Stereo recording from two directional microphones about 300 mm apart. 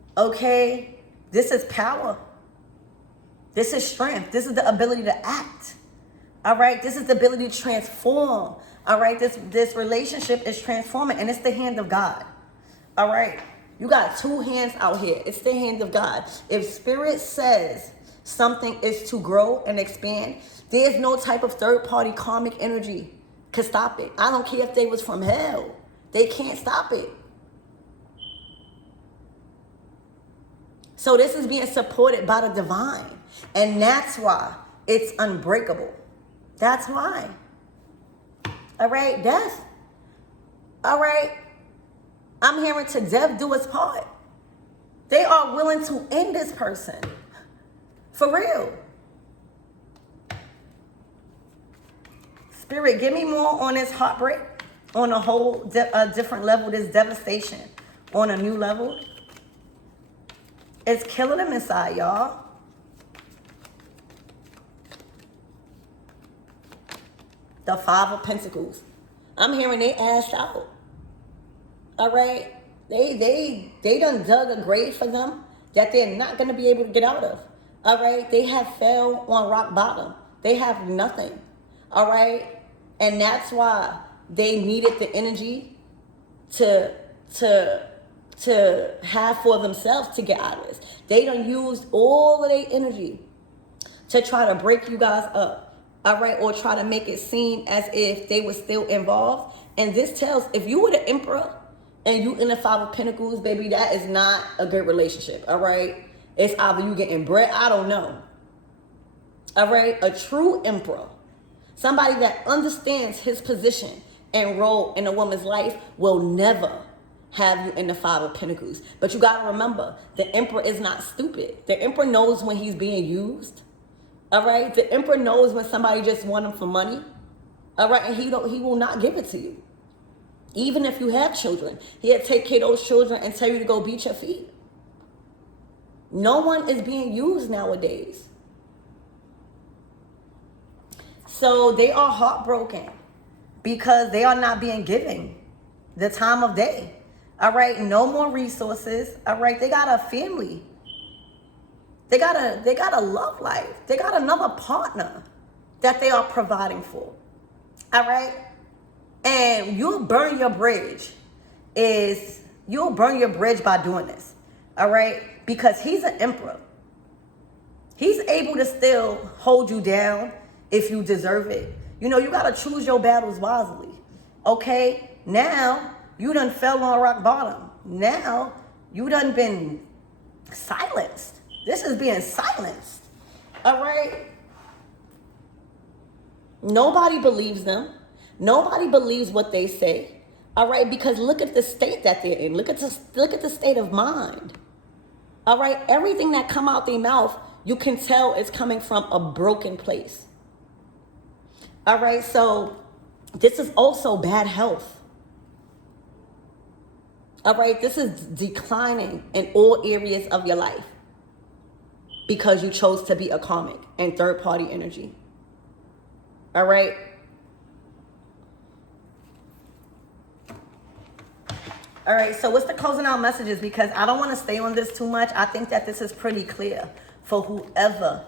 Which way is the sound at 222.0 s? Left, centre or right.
Centre.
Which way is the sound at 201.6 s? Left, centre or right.
Centre.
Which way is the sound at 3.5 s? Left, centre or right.
Centre.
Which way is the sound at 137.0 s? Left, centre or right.
Centre.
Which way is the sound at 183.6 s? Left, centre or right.
Centre.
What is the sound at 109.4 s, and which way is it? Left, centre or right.
A woman's voice, centre.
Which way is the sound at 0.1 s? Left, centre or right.
Centre.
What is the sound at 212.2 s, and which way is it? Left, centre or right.
A woman's voice, centre.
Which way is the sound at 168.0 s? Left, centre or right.
Centre.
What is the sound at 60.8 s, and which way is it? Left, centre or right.
A man's voice, centre.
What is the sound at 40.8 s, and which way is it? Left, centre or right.
A woman's voice, centre.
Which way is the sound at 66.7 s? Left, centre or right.
Centre.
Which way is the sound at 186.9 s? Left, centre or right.
Centre.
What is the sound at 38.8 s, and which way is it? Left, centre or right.
A woman's voice, centre.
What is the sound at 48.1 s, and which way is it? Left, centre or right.
A man's voice, centre.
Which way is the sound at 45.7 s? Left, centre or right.
Centre.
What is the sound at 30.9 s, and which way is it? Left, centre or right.
A woman's voice, centre.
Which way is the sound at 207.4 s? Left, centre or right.
Centre.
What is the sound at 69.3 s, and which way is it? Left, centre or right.
A woman's voice, centre.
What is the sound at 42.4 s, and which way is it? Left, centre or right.
A woman's voice, centre.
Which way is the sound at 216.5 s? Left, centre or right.
Centre.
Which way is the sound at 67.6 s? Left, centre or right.
Centre.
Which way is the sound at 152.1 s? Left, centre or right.
Centre.